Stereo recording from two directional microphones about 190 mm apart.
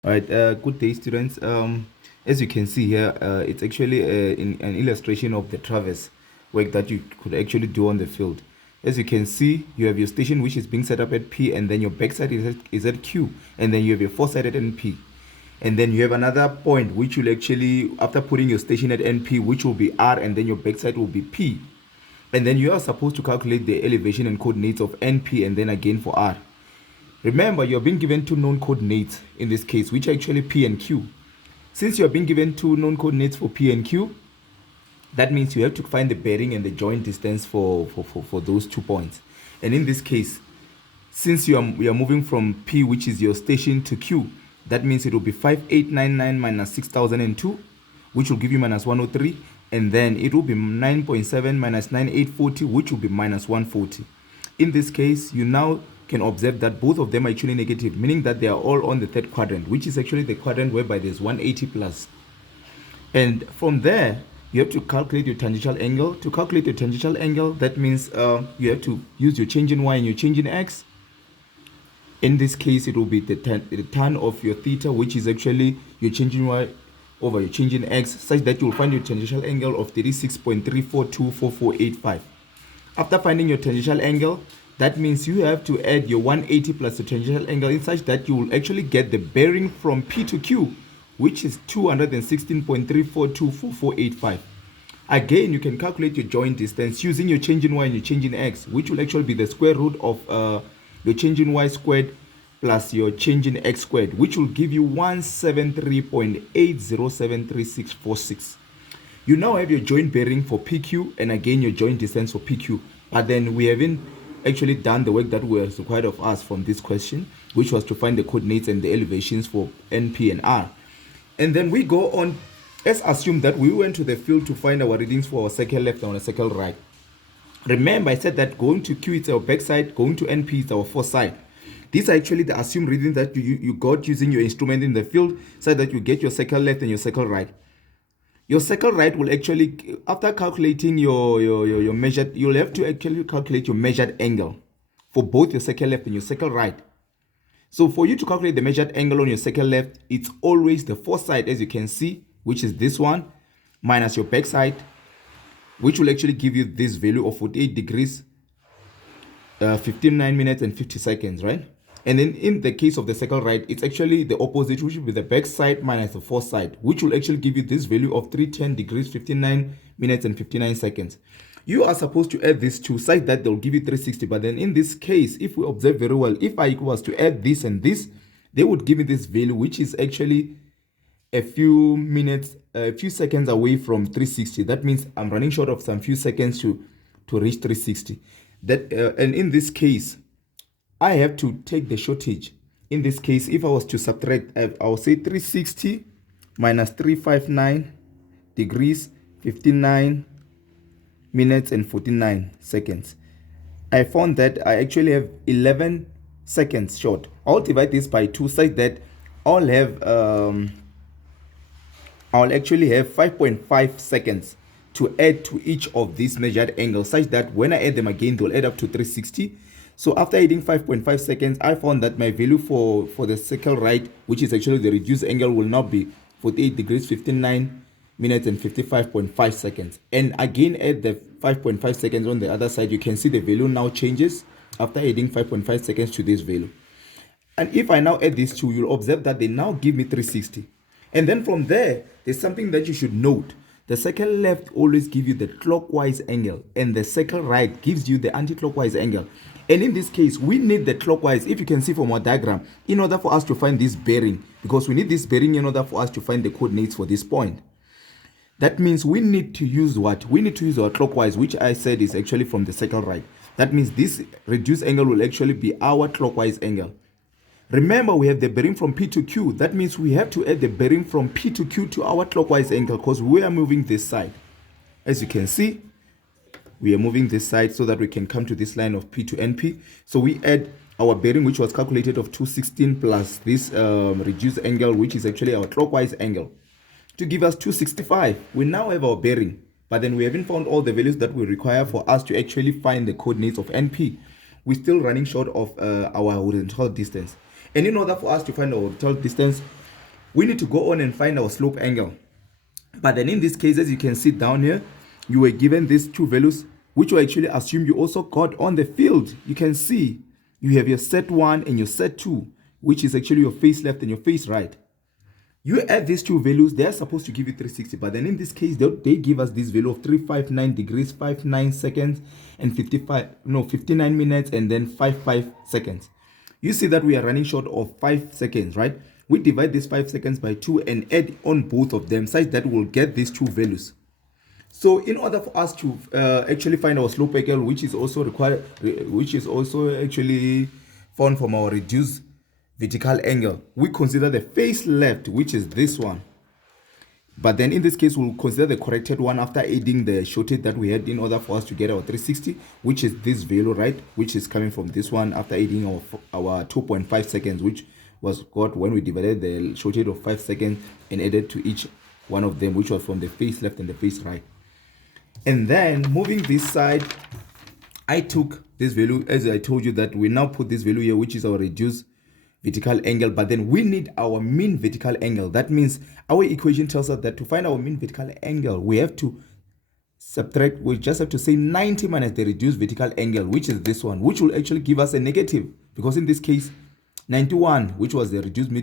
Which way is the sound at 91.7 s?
40° left (ahead or behind).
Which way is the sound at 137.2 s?
45° left (ahead or behind).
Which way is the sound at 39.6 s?
50° left (ahead or behind).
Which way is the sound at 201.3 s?
45° left (ahead or behind).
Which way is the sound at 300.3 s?
50° left (ahead or behind).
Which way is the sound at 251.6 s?
25° left (ahead or behind).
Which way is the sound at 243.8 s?
35° left (ahead or behind).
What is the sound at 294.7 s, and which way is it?
Speech, 45° left (ahead or behind).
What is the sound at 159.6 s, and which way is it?
Speech, 45° left (ahead or behind).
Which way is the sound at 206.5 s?
40° left (ahead or behind).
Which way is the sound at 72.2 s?
35° left (ahead or behind).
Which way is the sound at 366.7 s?
50° left (ahead or behind).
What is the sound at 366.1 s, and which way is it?
Speech, 40° left (ahead or behind).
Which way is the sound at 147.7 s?
40° left (ahead or behind).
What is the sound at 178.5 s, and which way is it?
Speech, 35° left (ahead or behind).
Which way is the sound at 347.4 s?
45° left (ahead or behind).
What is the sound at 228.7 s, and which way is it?
A man's voice, 30° left (ahead or behind).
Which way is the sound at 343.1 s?
65° left (ahead or behind).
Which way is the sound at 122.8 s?
40° left (ahead or behind).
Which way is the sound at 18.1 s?
50° left (ahead or behind).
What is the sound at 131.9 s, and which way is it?
Speech, 50° left (ahead or behind).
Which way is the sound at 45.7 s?
50° left (ahead or behind).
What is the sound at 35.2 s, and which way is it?
Speech, 35° left (ahead or behind).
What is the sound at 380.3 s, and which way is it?
Speech, 35° left (ahead or behind).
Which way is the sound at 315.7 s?
55° left (ahead or behind).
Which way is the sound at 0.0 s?
45° left (ahead or behind).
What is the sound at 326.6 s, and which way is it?
Speech, 45° left (ahead or behind).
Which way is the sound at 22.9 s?
40° left (ahead or behind).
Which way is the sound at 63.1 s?
40° left (ahead or behind).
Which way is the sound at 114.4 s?
35° left (ahead or behind).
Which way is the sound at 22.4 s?
45° left (ahead or behind).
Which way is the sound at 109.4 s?
40° left (ahead or behind).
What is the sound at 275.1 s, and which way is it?
Speech, 45° left (ahead or behind).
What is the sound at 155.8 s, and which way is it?
Speech, 40° left (ahead or behind).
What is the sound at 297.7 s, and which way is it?
A man's voice, 50° left (ahead or behind).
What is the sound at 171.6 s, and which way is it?
Speech, 50° left (ahead or behind).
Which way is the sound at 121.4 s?
55° left (ahead or behind).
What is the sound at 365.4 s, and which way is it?
Speech, 45° left (ahead or behind).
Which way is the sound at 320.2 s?
25° left (ahead or behind).